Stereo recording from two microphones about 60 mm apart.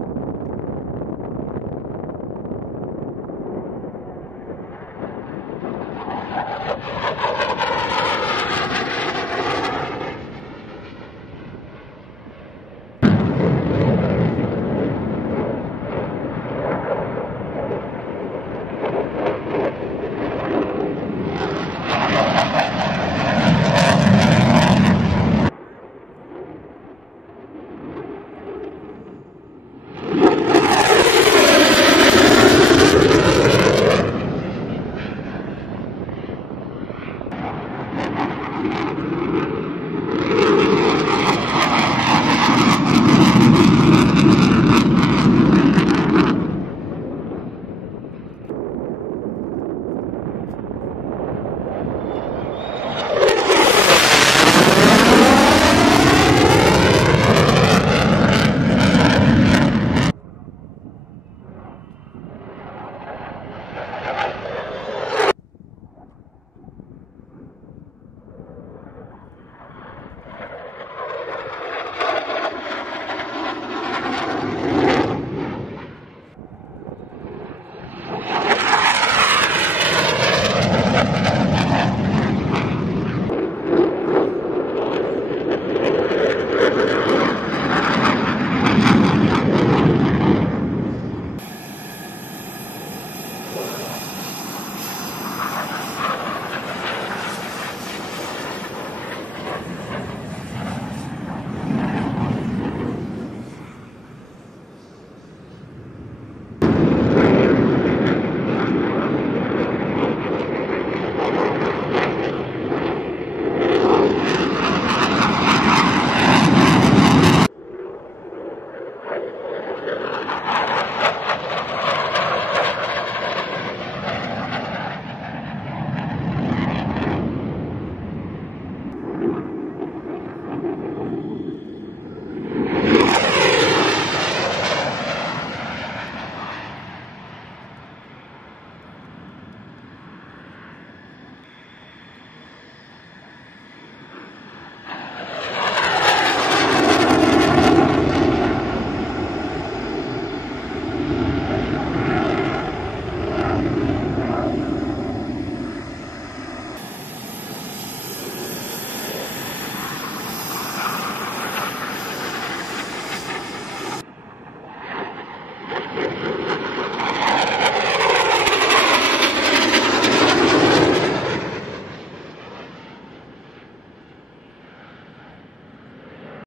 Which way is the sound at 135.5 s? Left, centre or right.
Centre.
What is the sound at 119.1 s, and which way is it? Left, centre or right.
Vehicle, left.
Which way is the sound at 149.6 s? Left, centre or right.
Left.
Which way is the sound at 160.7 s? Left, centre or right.
Left.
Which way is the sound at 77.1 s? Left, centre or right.
Right.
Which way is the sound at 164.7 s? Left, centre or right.
Right.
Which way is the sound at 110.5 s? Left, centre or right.
Left.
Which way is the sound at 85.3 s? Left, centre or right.
Left.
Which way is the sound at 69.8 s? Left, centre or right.
Left.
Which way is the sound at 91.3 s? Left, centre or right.
Right.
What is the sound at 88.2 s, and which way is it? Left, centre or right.
Vehicle, centre.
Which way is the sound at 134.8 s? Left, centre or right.
Left.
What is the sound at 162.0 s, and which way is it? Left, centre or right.
Vehicle, centre.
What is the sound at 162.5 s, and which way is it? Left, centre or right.
Vehicle, centre.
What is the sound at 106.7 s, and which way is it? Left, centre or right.
Vehicle, centre.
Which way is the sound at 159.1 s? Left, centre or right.
Left.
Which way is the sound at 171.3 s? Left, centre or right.
Centre.